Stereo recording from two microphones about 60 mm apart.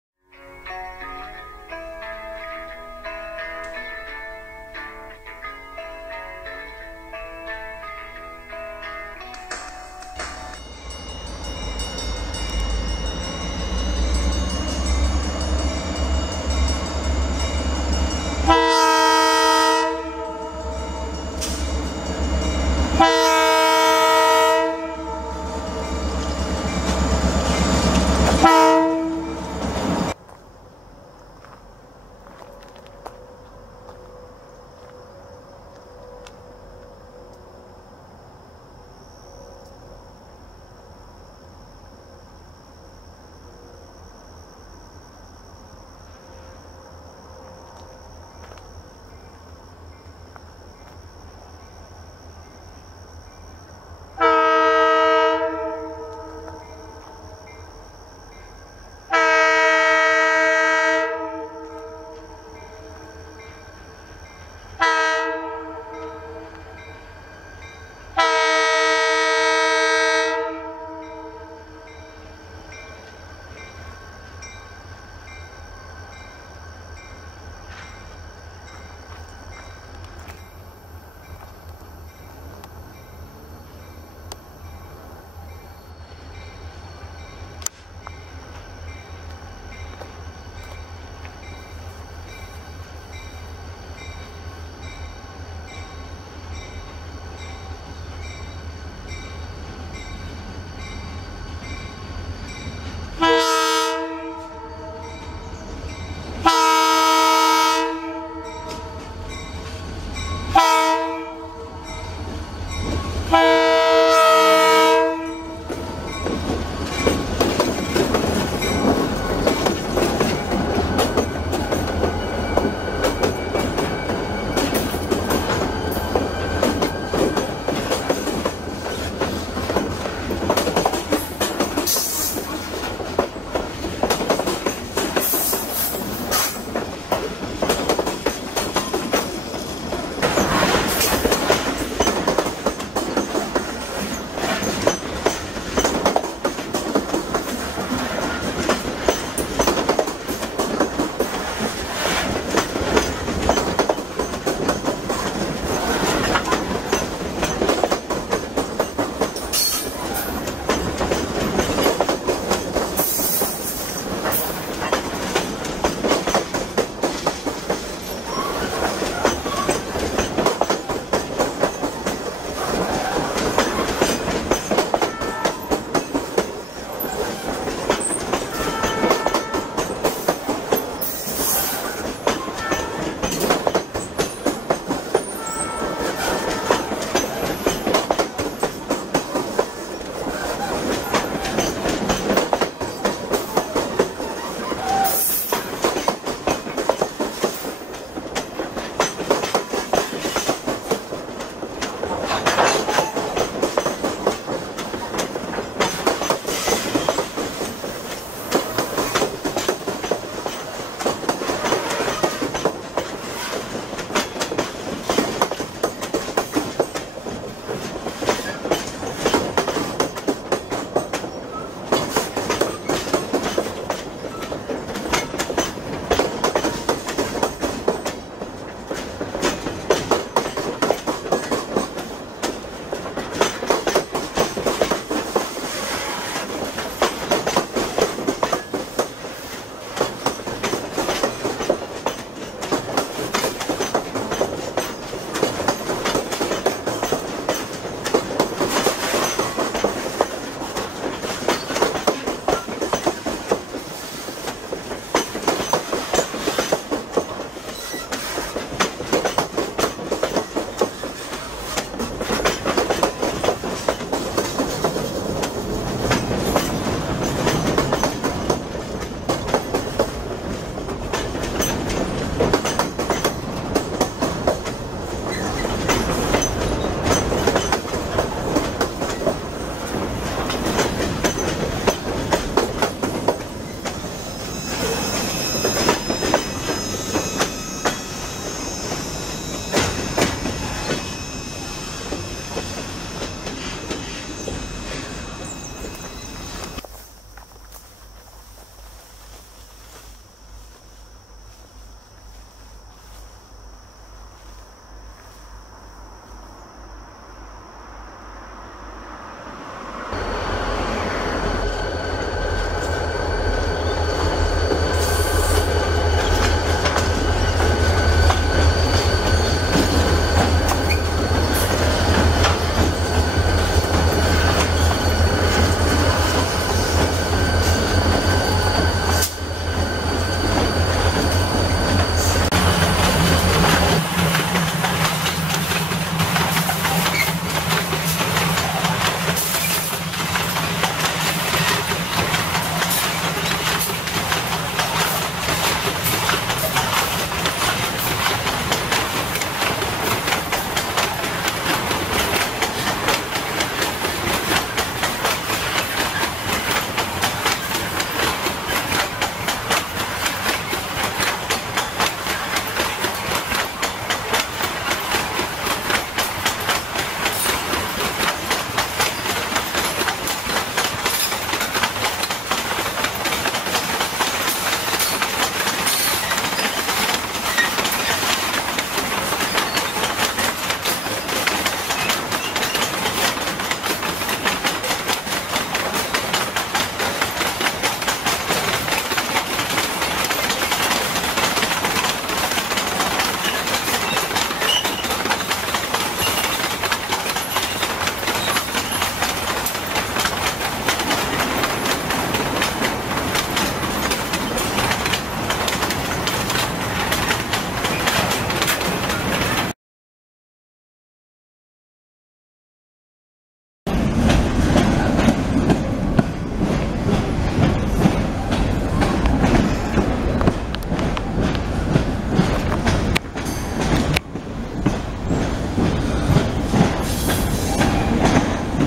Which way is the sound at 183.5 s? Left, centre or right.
Right.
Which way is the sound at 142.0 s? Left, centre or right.
Right.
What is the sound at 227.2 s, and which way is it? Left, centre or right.
Train, right.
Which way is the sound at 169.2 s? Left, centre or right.
Centre.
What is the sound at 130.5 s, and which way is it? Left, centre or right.
Train, left.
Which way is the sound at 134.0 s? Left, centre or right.
Left.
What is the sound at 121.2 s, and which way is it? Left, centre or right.
Train, left.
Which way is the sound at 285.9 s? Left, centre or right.
Centre.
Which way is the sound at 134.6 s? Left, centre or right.
Left.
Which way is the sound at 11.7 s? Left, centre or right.
Left.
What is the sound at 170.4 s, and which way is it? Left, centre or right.
Train, right.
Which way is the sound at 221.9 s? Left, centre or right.
Right.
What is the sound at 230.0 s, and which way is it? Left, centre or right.
Train, right.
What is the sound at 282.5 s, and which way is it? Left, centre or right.
Train, right.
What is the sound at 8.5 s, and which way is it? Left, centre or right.
Music, left.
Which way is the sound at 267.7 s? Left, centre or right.
Right.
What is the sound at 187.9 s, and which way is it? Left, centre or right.
Train, right.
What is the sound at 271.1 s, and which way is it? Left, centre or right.
Train, centre.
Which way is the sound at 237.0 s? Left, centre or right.
Centre.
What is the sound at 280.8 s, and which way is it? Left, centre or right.
Train, centre.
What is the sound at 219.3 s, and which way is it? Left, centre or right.
Train, right.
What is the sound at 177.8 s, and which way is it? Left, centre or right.
Train, centre.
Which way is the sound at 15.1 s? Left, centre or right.
Left.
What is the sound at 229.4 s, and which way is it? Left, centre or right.
Train, centre.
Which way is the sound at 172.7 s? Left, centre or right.
Right.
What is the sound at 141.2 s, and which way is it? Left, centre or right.
Train, left.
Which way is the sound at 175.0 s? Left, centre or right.
Right.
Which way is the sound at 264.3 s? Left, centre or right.
Right.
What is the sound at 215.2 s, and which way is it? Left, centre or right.
Train, right.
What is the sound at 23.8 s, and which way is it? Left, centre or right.
Train, centre.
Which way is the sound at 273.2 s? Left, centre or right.
Right.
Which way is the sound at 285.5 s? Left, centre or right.
Right.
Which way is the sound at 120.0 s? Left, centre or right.
Left.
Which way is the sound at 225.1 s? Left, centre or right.
Centre.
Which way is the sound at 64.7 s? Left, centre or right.
Centre.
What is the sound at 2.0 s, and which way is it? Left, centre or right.
Music, left.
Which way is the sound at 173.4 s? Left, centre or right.
Centre.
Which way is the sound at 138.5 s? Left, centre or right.
Left.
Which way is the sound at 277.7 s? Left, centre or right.
Right.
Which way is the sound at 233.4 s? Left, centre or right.
Centre.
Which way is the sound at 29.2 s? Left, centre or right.
Centre.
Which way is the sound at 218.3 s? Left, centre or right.
Centre.